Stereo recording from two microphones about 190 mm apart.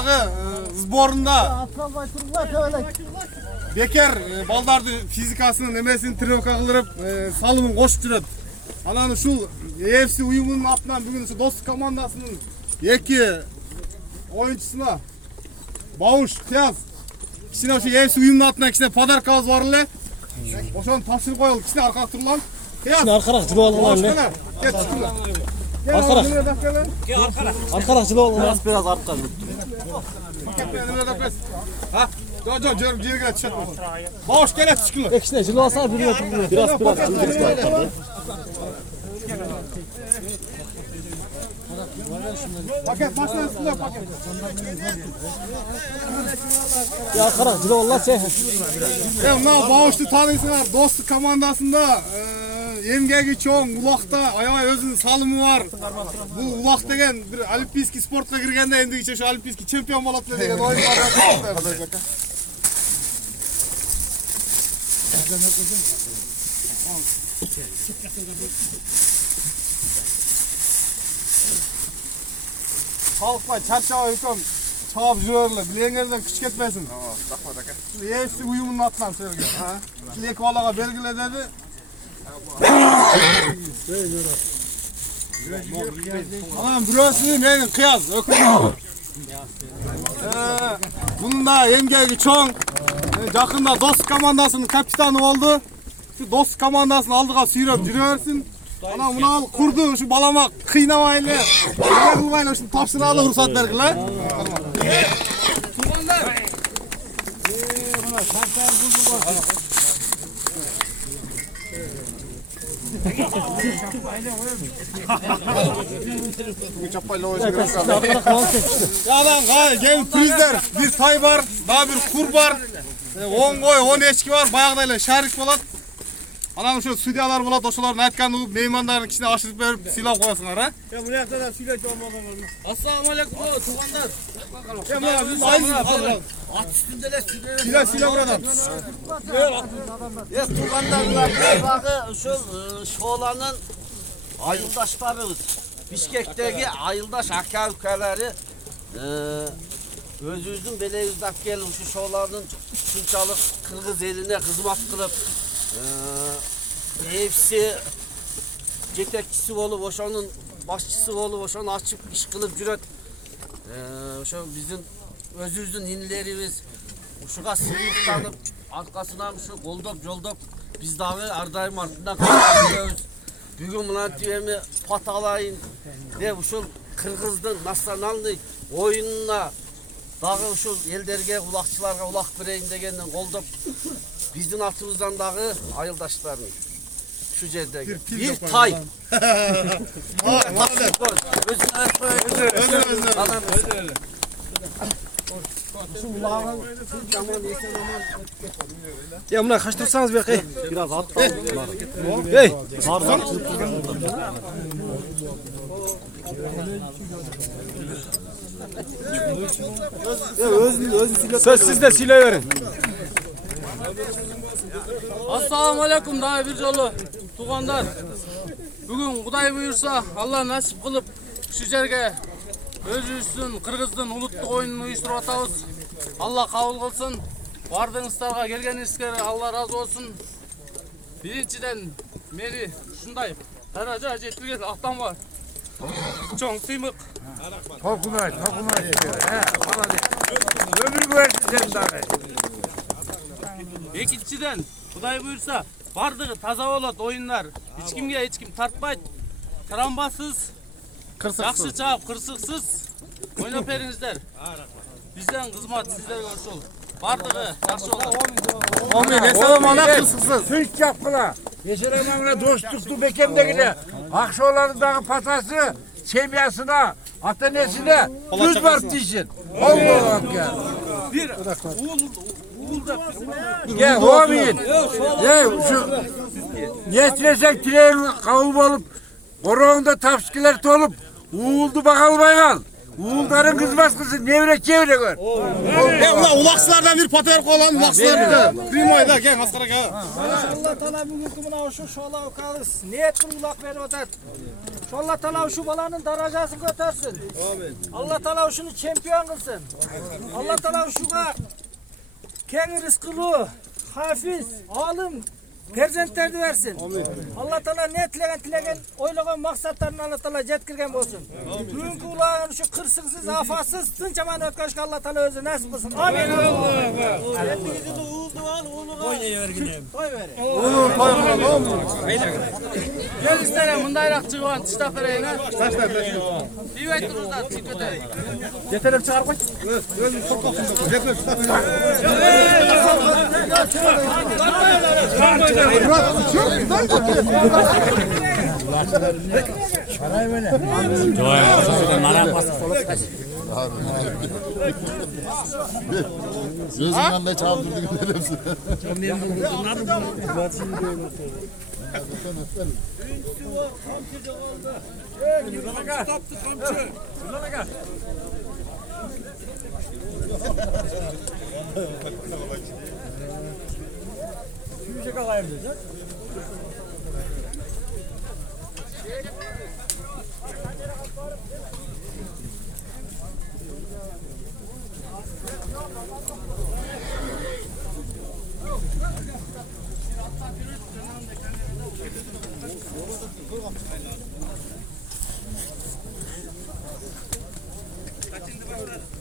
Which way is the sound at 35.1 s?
20° left (ahead or behind).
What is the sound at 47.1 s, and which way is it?
Speech, 15° left (ahead or behind).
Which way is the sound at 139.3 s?
25° left (ahead or behind).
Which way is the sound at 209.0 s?
65° right (ahead or behind).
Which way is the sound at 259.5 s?
30° right (ahead or behind).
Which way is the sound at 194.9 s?
45° left (ahead or behind).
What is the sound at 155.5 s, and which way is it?
Mechanisms, 20° right (ahead or behind).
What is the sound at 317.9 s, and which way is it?
Music, 40° left (ahead or behind).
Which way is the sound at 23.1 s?
35° left (ahead or behind).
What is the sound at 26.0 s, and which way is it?
Speech, 35° left (ahead or behind).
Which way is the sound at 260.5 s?
10° left (ahead or behind).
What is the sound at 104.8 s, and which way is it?
Run, 45° left (ahead or behind).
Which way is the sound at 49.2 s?
55° right (ahead or behind).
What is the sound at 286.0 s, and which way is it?
Speech, 35° left (ahead or behind).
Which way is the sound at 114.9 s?
20° right (ahead or behind).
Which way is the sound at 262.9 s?
25° left (ahead or behind).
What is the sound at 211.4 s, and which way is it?
Speech, 5° left (ahead or behind).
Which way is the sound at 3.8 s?
25° right (ahead or behind).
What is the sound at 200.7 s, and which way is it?
Speech, 10° right (ahead or behind).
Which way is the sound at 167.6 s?
45° left (ahead or behind).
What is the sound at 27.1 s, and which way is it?
Speech, 50° left (ahead or behind).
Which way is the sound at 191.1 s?
35° right (ahead or behind).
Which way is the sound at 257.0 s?
Centre (ahead or behind).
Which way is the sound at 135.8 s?
55° right (ahead or behind).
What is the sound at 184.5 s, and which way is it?
Speech, 5° right (ahead or behind).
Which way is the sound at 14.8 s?
50° right (ahead or behind).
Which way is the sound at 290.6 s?
50° right (ahead or behind).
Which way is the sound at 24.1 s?
60° right (ahead or behind).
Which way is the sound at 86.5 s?
30° right (ahead or behind).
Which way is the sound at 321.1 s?
40° right (ahead or behind).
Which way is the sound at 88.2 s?
40° left (ahead or behind).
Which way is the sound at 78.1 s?
15° right (ahead or behind).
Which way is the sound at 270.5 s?
20° right (ahead or behind).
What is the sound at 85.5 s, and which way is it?
Speech, 45° right (ahead or behind).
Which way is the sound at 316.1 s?
60° right (ahead or behind).